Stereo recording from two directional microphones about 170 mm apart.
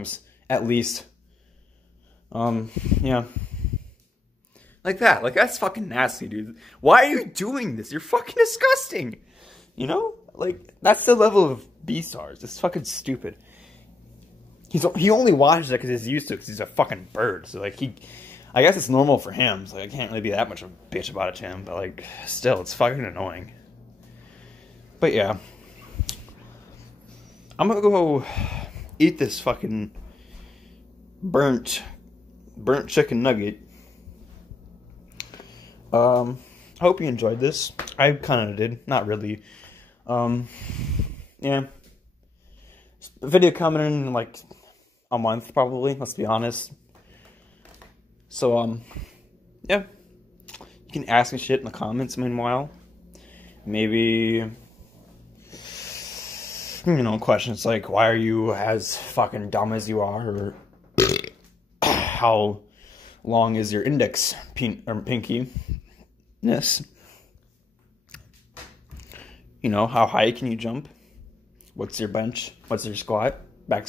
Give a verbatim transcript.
at least. Um, yeah. Like that. Like, that's fucking nasty, dude. Why are you doing this? You're fucking disgusting. You know? Like, that's the level of Beastars. It's fucking stupid. He's He only watches it because he's used to it because he's a fucking bird. So, like, he... I guess it's normal for him. So, like, I can't really be that much of a bitch about it to him. But, like, still, it's fucking annoying. But, yeah. I'm gonna go eat this fucking burnt... burnt chicken nugget. Um, I hope you enjoyed this. I kind of did. Not really. Um, yeah. Video coming in like a month, probably. Let's be honest. So, um, yeah. You can ask me shit in the comments meanwhile. Maybe, you know, questions like, why are you as fucking dumb as you are? Or how long is your index pin or pinky-ness? You know, how high can you jump? What's your bench? What's your squat? Back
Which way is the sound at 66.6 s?
10° left (ahead or behind).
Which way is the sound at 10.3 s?
15° left (ahead or behind).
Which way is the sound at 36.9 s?
20° left (ahead or behind).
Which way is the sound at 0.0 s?
10° left (ahead or behind).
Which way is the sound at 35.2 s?
20° left (ahead or behind).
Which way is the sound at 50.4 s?
5° left (ahead or behind).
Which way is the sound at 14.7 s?
10° left (ahead or behind).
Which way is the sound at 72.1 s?
25° left (ahead or behind).